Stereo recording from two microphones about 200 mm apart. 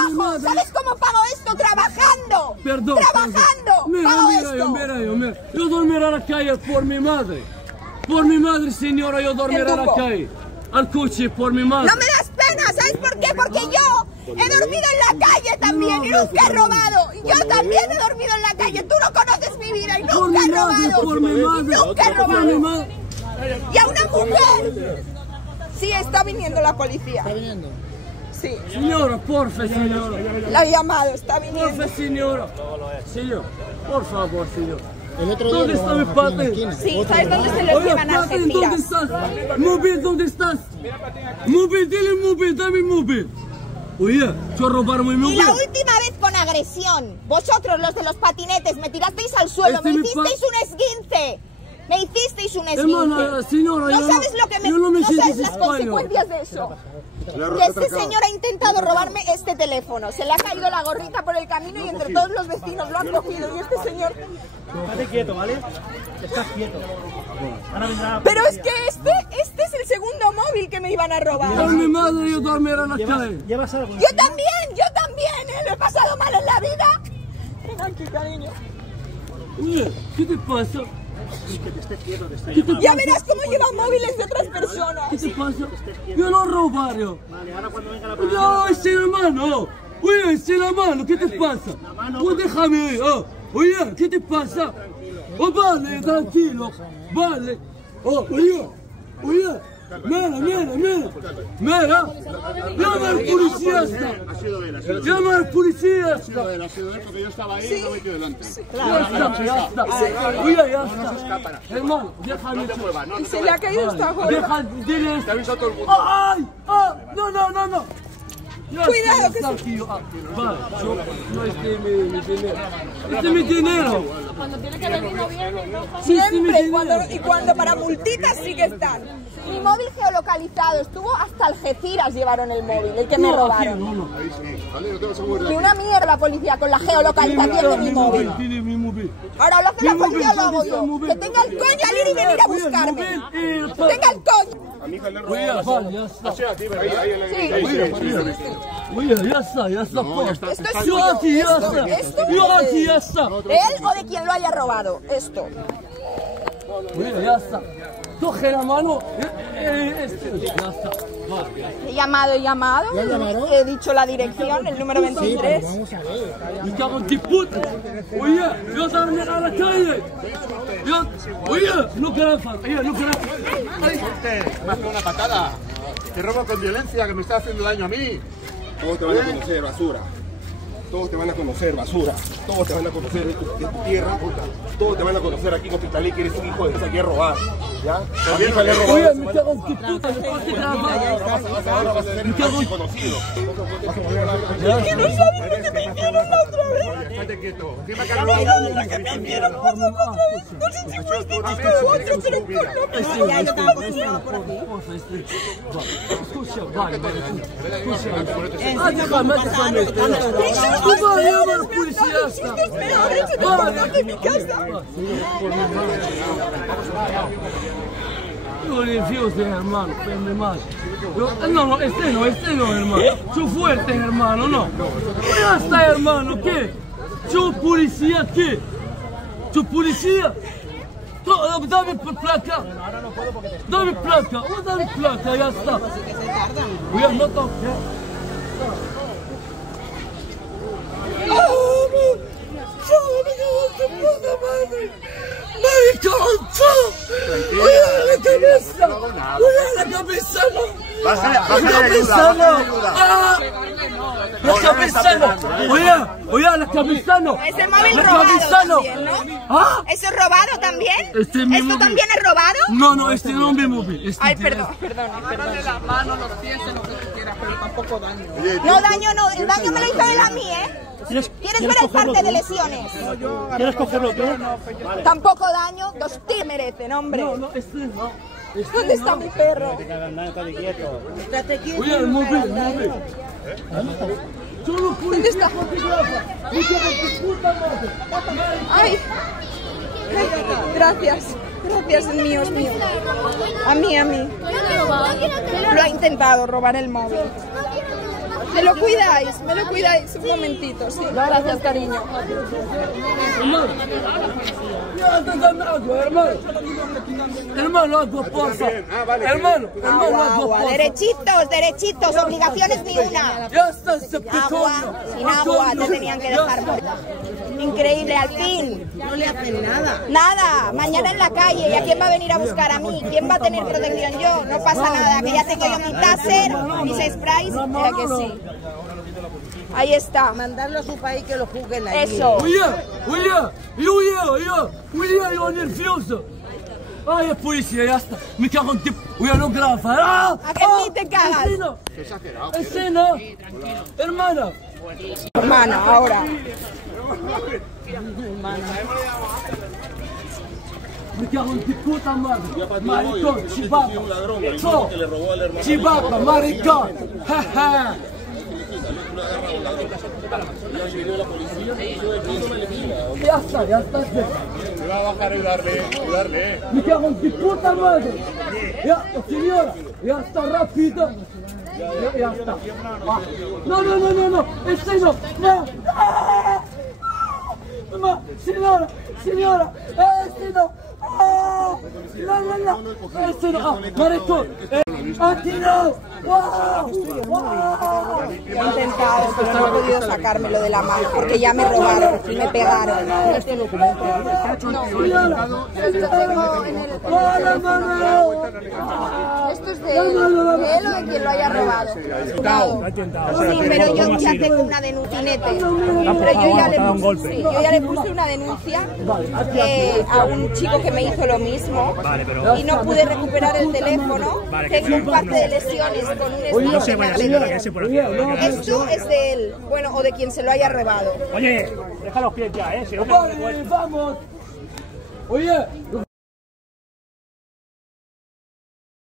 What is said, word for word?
trabajo. ¿Sabes cómo pago esto? Trabajando. Perdón. Trabajando. Mira, pago mira esto. Yo, mira yo, mira. Yo dormiré a la calle por mi madre. Por mi madre, señora, yo dormiré a la calle. Al coche por mi madre. No me das pena, ¿sabes por qué? Porque yo he dormido en la calle también no, y nunca he robado. Yo también he dormido en la calle. Tú no conoces mi vida y nunca he robado. Por mi madre, nunca he robado. Y a una mujer. Sí, está viniendo la policía. ¿Está viniendo? Sí. Señora, porfa, señora. La he llamado, está viniendo. Porfa, señora. Señor, por favor, señor. ¿Dónde está mi padre? Sí, ¿sabes dónde se lo llevan a Algeciras? ¿Dónde estás? Móvil, ¿dónde estás? Móvil, dile móvil, dame el móvil. Oye, yo robar mi móvil. Y la última vez con agresión. Vosotros, los de los patinetes, me tirasteis al suelo, este me hicisteis un esguince. Me hicisteis un esguince. Hermana, señora, no sabes lo que me... No, no sabes las consecuencias de eso. Que este señor ha intentado robarme este teléfono. Se le ha caído la gorrita por el camino y entre todos los vecinos lo han cogido. Y este señor... Estate quieto, ¿vale? Estás quieto. Pero es que este, este es el segundo móvil que me iban a robar. Con mi madre yo dormiré en la calle. ¿Llevas algo? Yo también, yo también. ¿eh? Lo he pasado mal en la vida. Ven aquí, cariño. Oye, ¿qué te pasa? Que te estés quieto, te estoy llamando. Ya verás cómo llevan móviles de otras personas. ¿Qué te pasa? Yo no robo, yo. Vale, ahora cuando venga la policía. No, es en la mano. Oye, es en la mano, ¿qué te pasa? Pues déjame, oh. Oye, ¿qué te pasa? Oh, vale, tranquilo. Vale. Oh, oye, oye. Mira, mira, mira. Mira. Llama al policía. Llama al policía. Ha sido él, ha sido él, porque yo estaba ahí y no me quedé delante. Ya está, ya está. Oye, ya está. Hermano, déjame. Y se le ha caído esta gorra. Deja, dile. Te avisa todo el mundo. ¡Ay! ¡Ah! No, no, no, no. Cuidado, que se... Vale, yo no este mi, mi dinero. Este es mi dinero. Cuando tiene que venir no viene, ¿no? Siempre, y cuando, y cuando para multitas sí que están. Mi móvil geolocalizado, estuvo hasta Algeciras llevaron el móvil, el que me robaron. No, no, no. Ni una mierda la policía con la geolocalización de mi móvil. Tiene mi móvil. Ahora lo hace la policía, lo hago yo. Que tenga el coño al ir y venir a buscarme. Que tenga el coño. A mi hija le robaron. Ya está. Oye, ya está, ya está. No, ya está. Esto es yo aquí, ya está. Esto, yo aquí, ya está. Él o de quien lo haya robado. Esto. Oye, ya está. Coge la mano. Eh, eh, este. Ya está. Vale. He llamado, he llamado. He dicho la dirección, el número veintitrés. Sí, vamos a ver. Me cago en ti puta. Oye, yo dormiré a la calle. Yo, oye, no querés, oye, no querés. Me has pegado una patada. Te robo con violencia, que me está haciendo daño a mí. Todos te van a conocer, basura. Todos te van a conocer, basura. Todos te van a conocer de tu, de tu tierra, puta. Todos te van a conocer aquí en Hospitalí que eres un hijo de esa que es robar. ¿Ya? También sale robado. Oye, me cago en tu puta. Ahora vas a ser un conocido. Que no sabes lo que me hicieron la otra vez. Estate quieto. Dime que no lo que me hicieron la otra vez. No sé si fuiste chico o otro, pero con lo que ya yo estaba acostumbrado por aquí. Escucha, vale, vale. Escucha. Ah, déjame, déjame. ¡Tú vas a llamar a la policía! ¡Vale! ¡De mi casa! Yo le fío a usted, hermano, prende mal. No, no, este no, este no, hermano. Yo fuerte, hermano, no. Ya está, hermano, ¿qué? Yo policía, ¿qué? Yo policía. Dame placa. Dame placa. Oh, dame placa. Ya está. We are not off. ¡Marica, ¡voy a la cabeza! ¡Voy a la cabeza! ¡No! ¡La cabeza no! ¡La cabeza no! ¡Oye! ¡Oye, la cabeza no! Ese móvil robado también, ¿no? ¿Ah? ¿Eso es robado también? Este ¿Esto móvil. también es robado? No, no, este no es mi móvil. Este Ay, perdón, perdón. Agárrale las manos, los pies, lo que tú quieras, pero tampoco daño. No, daño no. El daño me lo hizo él a mí, ¿eh? ¿Quieres, ¿Quieres ver el parte de lesiones? ¿Quieres cogerlo tú? Vale. Tampoco daño, dos tiros merecen, hombre. No, no, este no. Este ¿Dónde no. está mi perro? Estate quieto. Estate quieto. Oye, el móvil, el móvil. ¿Dónde está? Ay. Gracias. Gracias, el mío, es mío. A mí, a mí. Lo ha intentado robar el móvil. Me lo cuidáis, me lo cuidáis un momentito, sí. Gracias, cariño. Hermano, agua, porfa. Hermano, hermano, agua. Derechitos, derechitos, obligaciones ni una. Agua, sin agua, te tenían que dejar muerta. Increíble, al fin. No le hacen nada. Nada, mañana en la calle. ¿Y a quién va a venir a buscar a mí? ¿Quién va a tener protección? Yo, no pasa nada, que ya tengo yo mi taser, mis sprays, ya que sí. Ahí está. Mandarlo a su país que lo juzguen allí. Eso. Oye, oye, oye, oye, oye, yo nervioso. Ay, es policía, ya está. Me cago en ti. Oye, no grabas. ¡Ah! ¿A qué ni te cagas? Es exagerado. Escena. Hermana. Hermana, ahora. Hermana. Me cago en tu puta madre. Maricón, chivapa. Chivapa, maricón. Jaja. Ya está, ya está. Me va a bajar y darle, darle. Me cago en tu puta madre. Ya, señora, ya está rápido. Ya, ya está. Ah. No, no, no, no, no. Ese no. No. Ah. Ma, señora, señora, este no. Ah. No, no, no. Este no. Ah, maricón. Aquí no. ¡Wow! ¡Wow! He intentado, pero no he podido sacármelo de la mano porque ya me robaron y me pegaron. Este documento no, esto tengo en el... Esto es de él, de él o de quien lo haya robado. Sí, pero yo ya tengo una denuncia. Pero yo ya le puse, sí, yo ya le puse una denuncia eh, a un chico que me hizo lo mismo y no pude recuperar el teléfono. Tengo un parte de lesiones con un estado no se vaya a por aquí. Esto es de él, bueno, o de quien se lo haya robado. Oye, deja los pies ya, ¿eh? Si no, vale, vamos. Oye.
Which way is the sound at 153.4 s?
10° right (ahead or behind).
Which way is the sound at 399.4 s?
20° left (ahead or behind).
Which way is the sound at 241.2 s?
Centre (ahead or behind).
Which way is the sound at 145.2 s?
20° right (ahead or behind).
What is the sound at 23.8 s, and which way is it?
Children playing, 55° left (ahead or behind).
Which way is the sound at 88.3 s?
Centre (ahead or behind).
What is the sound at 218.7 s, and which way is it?
Speech, centre (ahead or behind).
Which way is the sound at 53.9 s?
35° left (ahead or behind).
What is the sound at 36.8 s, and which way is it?
A woman's voice, 40° left (ahead or behind).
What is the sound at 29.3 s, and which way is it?
A man's voice, 5° left (ahead or behind).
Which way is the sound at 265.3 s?
Centre (ahead or behind).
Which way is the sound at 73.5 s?
15° left (ahead or behind).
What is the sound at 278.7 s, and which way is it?
Speech, 40° left (ahead or behind).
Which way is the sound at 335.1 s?
10° left (ahead or behind).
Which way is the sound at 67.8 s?
15° left (ahead or behind).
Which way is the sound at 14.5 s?
40° left (ahead or behind).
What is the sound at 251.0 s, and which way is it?
Speech, 15° left (ahead or behind).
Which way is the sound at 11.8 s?
80° left.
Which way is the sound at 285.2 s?
45° left (ahead or behind).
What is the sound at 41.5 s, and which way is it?
A man's voice, 5° right (ahead or behind).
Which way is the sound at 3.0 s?
40° left (ahead or behind).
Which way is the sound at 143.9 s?
25° left (ahead or behind).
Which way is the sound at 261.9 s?
45° left (ahead or behind).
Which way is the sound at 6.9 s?
20° right (ahead or behind).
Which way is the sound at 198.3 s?
30° left (ahead or behind).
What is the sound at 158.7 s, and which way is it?
A man's voice, 25° right (ahead or behind).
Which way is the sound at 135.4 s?
25° left (ahead or behind).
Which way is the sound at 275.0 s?
25° left (ahead or behind).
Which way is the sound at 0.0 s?
25° left (ahead or behind).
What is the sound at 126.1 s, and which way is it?
Speech, 25° left (ahead or behind).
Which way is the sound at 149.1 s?
10° left (ahead or behind).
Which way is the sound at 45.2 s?
35° left (ahead or behind).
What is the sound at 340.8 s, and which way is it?
Speech, 30° left (ahead or behind).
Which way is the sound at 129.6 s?
25° left (ahead or behind).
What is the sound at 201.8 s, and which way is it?
Speech, 40° left (ahead or behind).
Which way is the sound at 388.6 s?
15° left (ahead or behind).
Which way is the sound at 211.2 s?
40° left (ahead or behind).